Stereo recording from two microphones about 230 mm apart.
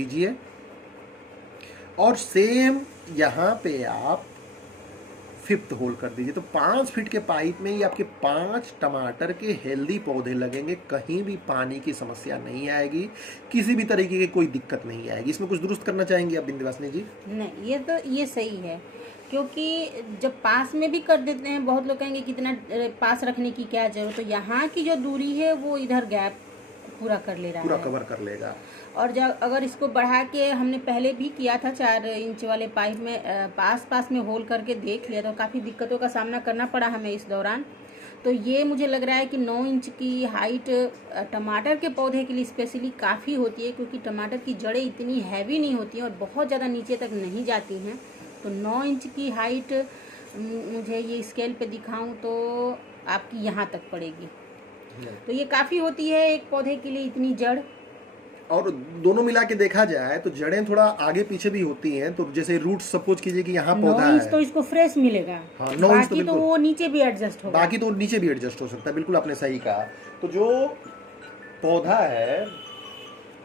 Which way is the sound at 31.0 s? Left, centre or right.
Right.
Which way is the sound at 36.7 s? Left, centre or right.
Right.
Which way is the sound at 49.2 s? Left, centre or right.
Right.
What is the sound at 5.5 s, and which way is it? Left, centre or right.
Speech, right.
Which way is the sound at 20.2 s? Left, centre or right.
Right.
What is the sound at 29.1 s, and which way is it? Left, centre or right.
A woman's voice, right.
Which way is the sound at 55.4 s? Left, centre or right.
Right.